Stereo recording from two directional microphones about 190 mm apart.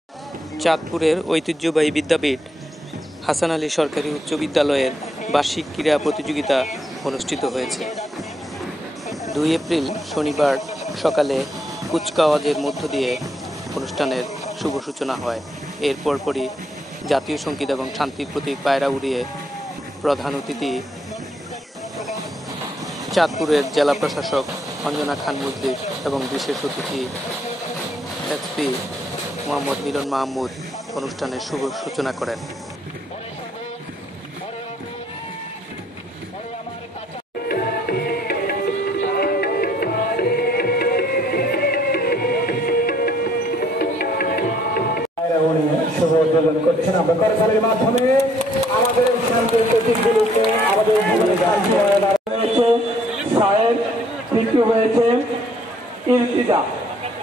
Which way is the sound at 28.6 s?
Centre (ahead or behind).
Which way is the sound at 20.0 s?
Centre (ahead or behind).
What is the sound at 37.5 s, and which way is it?
Music, 50° left (ahead or behind).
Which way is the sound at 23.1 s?
Centre (ahead or behind).